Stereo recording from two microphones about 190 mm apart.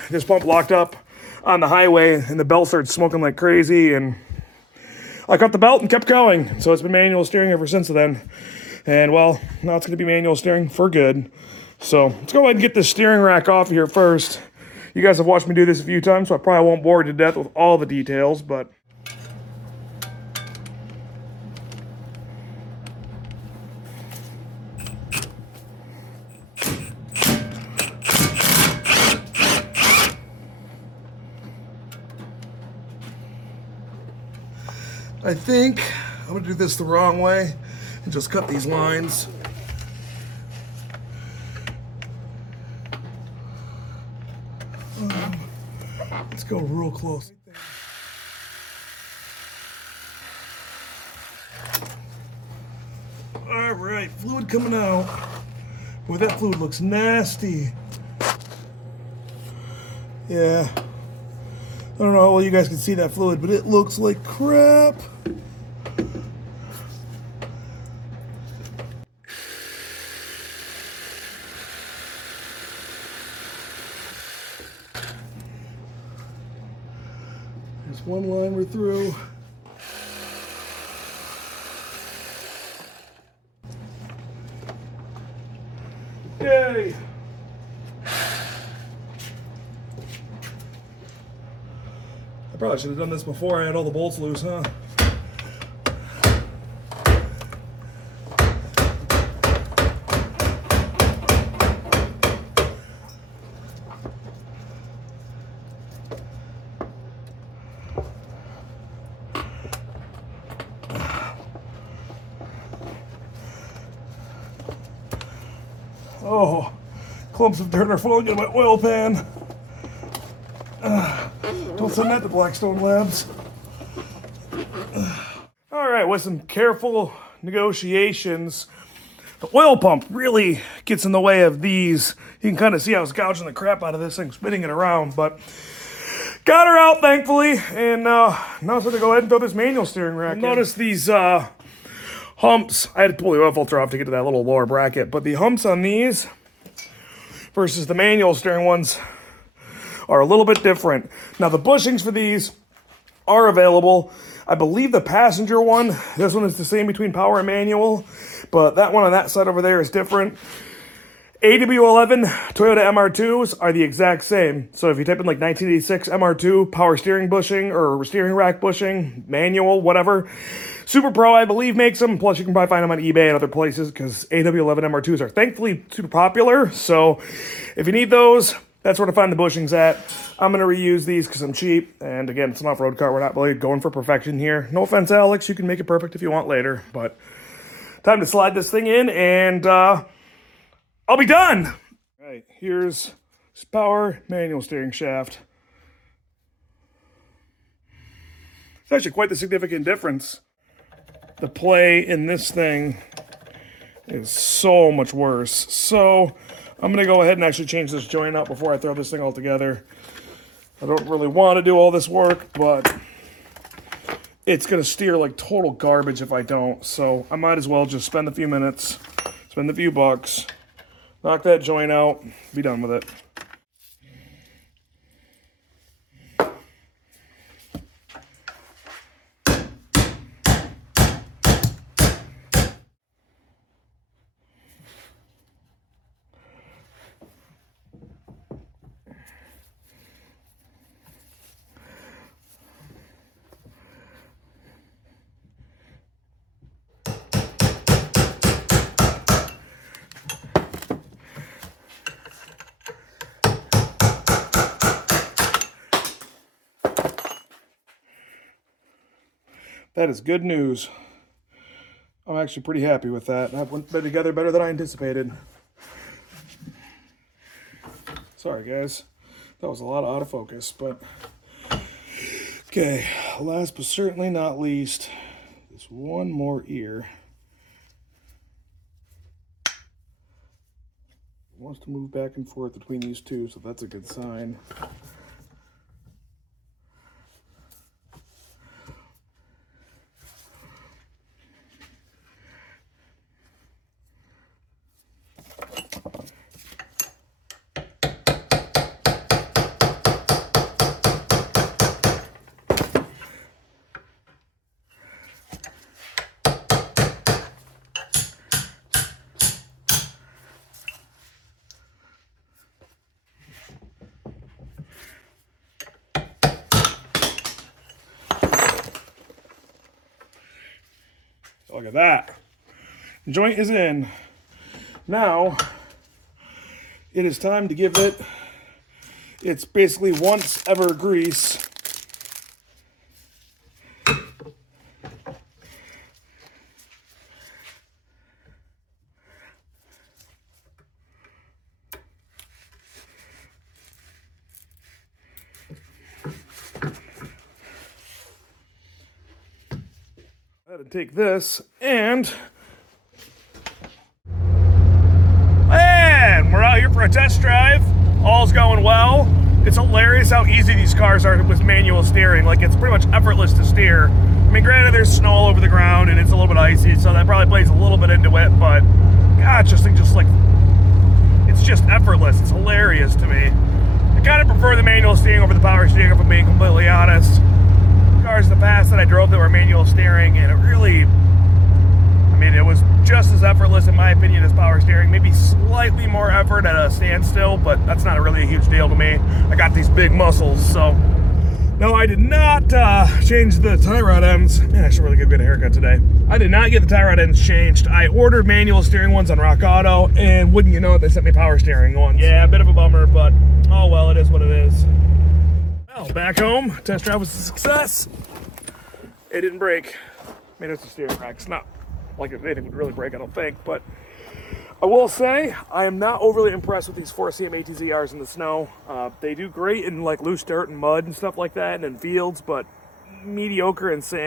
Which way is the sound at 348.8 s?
30° right (ahead or behind).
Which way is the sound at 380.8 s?
10° left (ahead or behind).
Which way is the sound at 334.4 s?
35° left (ahead or behind).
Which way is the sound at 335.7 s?
45° right (ahead or behind).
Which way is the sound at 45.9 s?
55° left (ahead or behind).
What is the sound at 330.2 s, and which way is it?
Speech, 35° right (ahead or behind).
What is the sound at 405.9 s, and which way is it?
Speech, centre (ahead or behind).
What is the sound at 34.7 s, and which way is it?
Speech, 85° right.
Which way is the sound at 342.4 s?
65° right (ahead or behind).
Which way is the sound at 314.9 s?
Centre (ahead or behind).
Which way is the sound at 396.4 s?
Centre (ahead or behind).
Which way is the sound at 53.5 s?
55° left (ahead or behind).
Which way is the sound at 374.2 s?
5° left (ahead or behind).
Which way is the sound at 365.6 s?
Centre (ahead or behind).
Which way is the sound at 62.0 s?
40° left (ahead or behind).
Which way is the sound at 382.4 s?
10° left (ahead or behind).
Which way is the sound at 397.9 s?
5° right (ahead or behind).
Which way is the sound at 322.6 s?
50° right (ahead or behind).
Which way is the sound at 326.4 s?
35° right (ahead or behind).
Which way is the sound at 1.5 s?
15° left (ahead or behind).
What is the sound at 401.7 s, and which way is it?
Speech, 5° left (ahead or behind).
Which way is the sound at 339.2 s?
15° right (ahead or behind).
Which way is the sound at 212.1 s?
45° right (ahead or behind).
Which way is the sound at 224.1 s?
50° right (ahead or behind).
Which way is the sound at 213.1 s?
45° right (ahead or behind).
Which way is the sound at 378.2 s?
10° left (ahead or behind).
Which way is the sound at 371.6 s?
10° left (ahead or behind).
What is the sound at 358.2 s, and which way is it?
Speech, 5° left (ahead or behind).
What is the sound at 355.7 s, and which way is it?
Vehicle, 5° left (ahead or behind).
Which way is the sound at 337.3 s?
25° right (ahead or behind).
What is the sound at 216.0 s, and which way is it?
Speech, 65° right (ahead or behind).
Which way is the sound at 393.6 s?
Centre (ahead or behind).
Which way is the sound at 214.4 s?
40° right (ahead or behind).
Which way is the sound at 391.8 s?
Centre (ahead or behind).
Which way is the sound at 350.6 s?
10° left (ahead or behind).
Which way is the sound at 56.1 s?
50° left (ahead or behind).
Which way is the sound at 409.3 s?
Centre (ahead or behind).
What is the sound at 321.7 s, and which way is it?
Speech, 35° right (ahead or behind).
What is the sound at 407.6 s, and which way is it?
Speech, 20° left (ahead or behind).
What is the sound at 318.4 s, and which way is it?
Coin, 55° right (ahead or behind).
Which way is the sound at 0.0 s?
Centre (ahead or behind).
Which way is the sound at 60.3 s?
40° left (ahead or behind).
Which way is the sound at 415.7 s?
20° left (ahead or behind).